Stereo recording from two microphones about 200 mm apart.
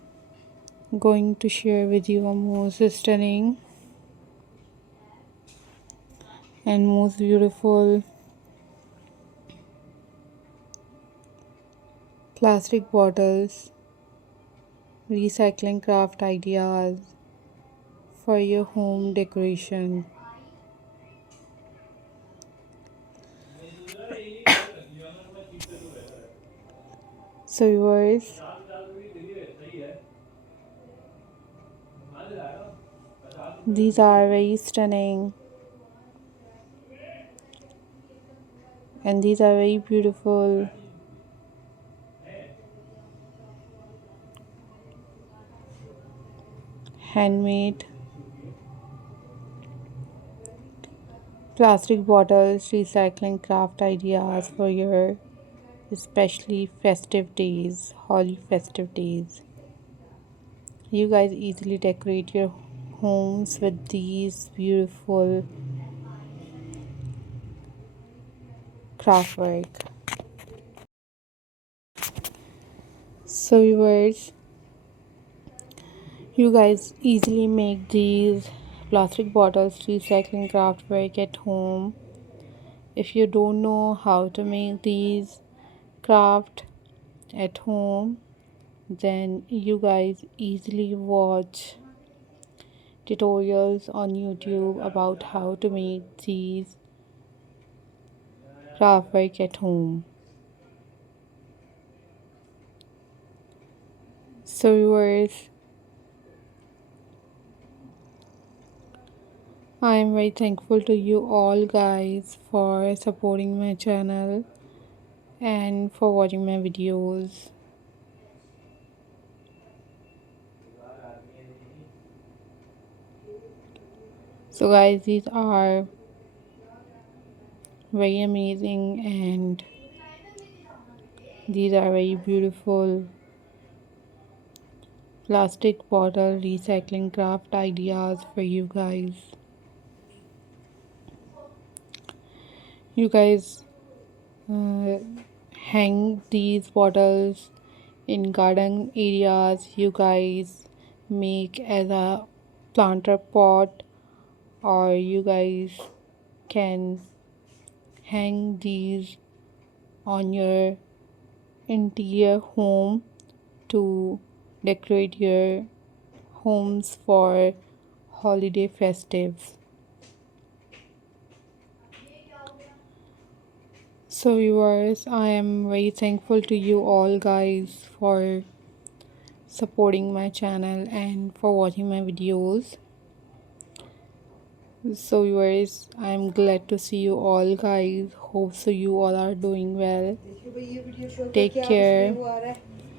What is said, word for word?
going to share with you a most stunning and most beautiful plastic bottles recycling craft ideas for your home decoration. So viewers, these are very stunning and these are very beautiful handmade plastic bottles recycling craft ideas for your especially festive days, holy festive days. You guys easily decorate your homes with these beautiful craft work. So viewers, you guys easily make these plastic bottles recycling craft work at home. If you don't know how to make these craft at home, then you guys easily watch tutorials on YouTube about how to make these craft work at home. So viewers, I am very thankful to you all guys for supporting my channel and for watching my videos. So guys, these are very amazing and these are very beautiful plastic bottle recycling craft ideas for you guys. You guys uh, hang these bottles in garden areas. You guys make as a planter pot, or you guys can hang these on your interior home to decorate your homes for holiday festives. So viewers, I am very thankful to you all guys for supporting my channel and for watching my videos. So viewers, I am glad to see you all guys. Hope so you all are doing well. Take care.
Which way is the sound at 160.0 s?
35° right (ahead or behind).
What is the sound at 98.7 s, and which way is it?
Speech, 40° right (ahead or behind).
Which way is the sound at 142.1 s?
35° right (ahead or behind).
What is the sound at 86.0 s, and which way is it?
Speech, 35° right (ahead or behind).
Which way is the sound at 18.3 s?
50° right (ahead or behind).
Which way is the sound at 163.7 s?
35° right (ahead or behind).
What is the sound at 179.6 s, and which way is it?
A woman's voice, 35° right (ahead or behind).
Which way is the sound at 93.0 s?
35° right (ahead or behind).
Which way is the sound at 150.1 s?
35° right (ahead or behind).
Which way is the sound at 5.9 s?
60° right (ahead or behind).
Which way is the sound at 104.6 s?
35° right (ahead or behind).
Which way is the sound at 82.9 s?
35° right (ahead or behind).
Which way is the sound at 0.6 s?
55° right (ahead or behind).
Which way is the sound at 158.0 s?
40° right (ahead or behind).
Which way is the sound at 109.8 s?
40° right (ahead or behind).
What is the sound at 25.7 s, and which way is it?
Speech, 40° right (ahead or behind).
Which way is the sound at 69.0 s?
35° right (ahead or behind).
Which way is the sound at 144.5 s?
35° right (ahead or behind).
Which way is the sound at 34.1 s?
40° right (ahead or behind).